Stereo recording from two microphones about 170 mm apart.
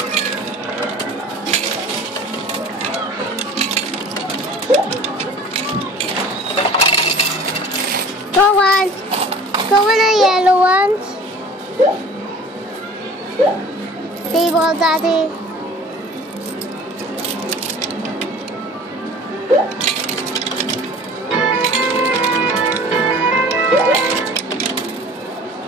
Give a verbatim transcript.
Go on. Go in the yellow ones. They will, Daddy.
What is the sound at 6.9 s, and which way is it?
Coin, 30° left (ahead or behind).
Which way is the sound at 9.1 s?
30° right (ahead or behind).